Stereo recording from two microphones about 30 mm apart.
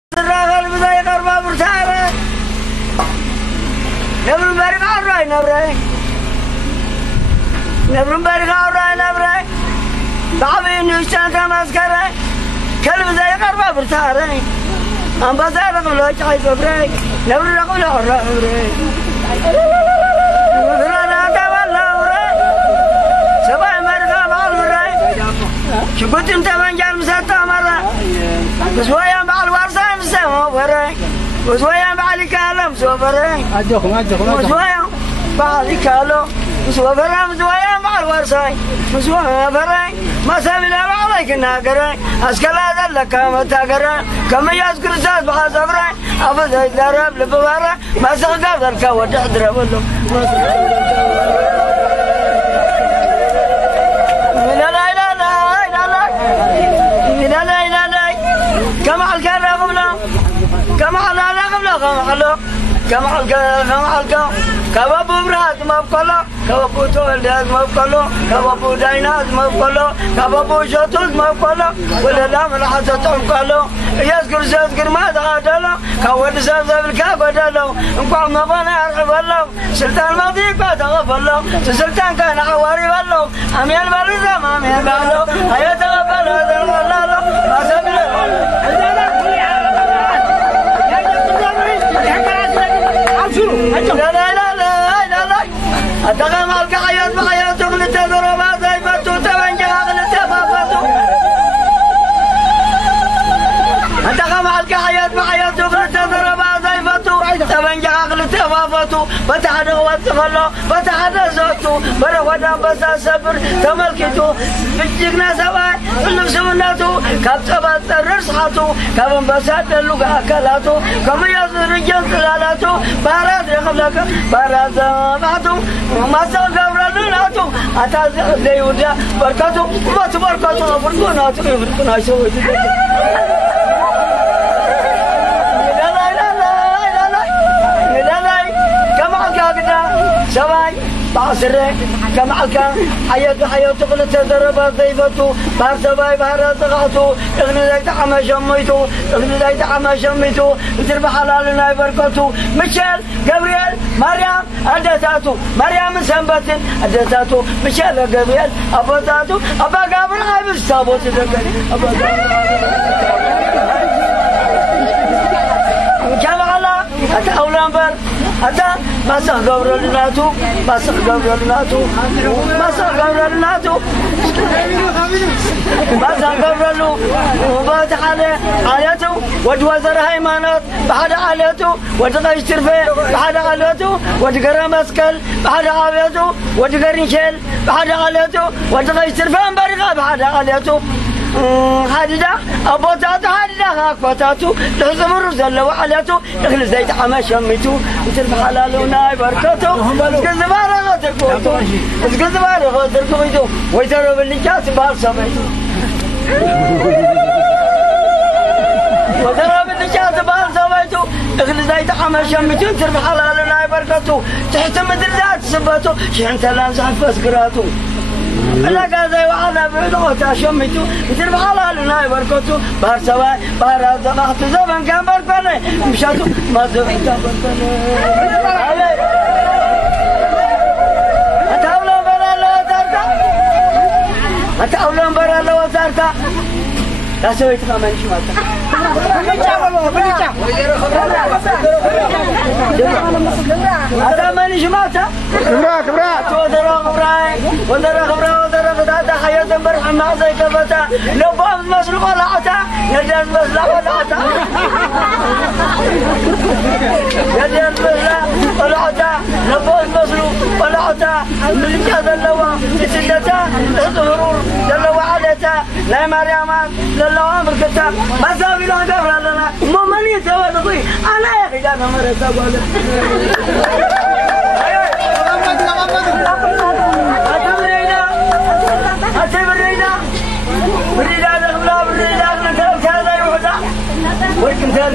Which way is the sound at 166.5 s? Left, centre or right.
Right.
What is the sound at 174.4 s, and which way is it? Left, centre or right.
Speech, left.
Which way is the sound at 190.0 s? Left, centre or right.
Centre.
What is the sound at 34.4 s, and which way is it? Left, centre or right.
Speech, centre.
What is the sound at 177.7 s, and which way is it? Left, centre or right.
A man's voice, centre.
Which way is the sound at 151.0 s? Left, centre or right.
Left.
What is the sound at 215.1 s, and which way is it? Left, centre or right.
Speech, centre.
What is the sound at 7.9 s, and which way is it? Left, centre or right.
A man's voice, centre.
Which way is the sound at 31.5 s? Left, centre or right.
Centre.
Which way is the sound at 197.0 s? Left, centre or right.
Centre.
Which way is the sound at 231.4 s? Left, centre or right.
Centre.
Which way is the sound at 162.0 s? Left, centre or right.
Left.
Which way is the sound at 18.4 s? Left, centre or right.
Left.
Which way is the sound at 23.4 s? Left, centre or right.
Centre.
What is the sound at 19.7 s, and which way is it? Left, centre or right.
Music, right.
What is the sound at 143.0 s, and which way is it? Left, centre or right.
Speech, centre.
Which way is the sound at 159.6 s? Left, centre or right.
Centre.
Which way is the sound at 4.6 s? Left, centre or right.
Centre.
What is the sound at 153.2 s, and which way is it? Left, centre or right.
A man's voice, left.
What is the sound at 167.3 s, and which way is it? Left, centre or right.
A man's voice, centre.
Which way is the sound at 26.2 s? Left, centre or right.
Centre.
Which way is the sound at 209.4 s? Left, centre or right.
Centre.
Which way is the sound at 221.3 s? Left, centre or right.
Centre.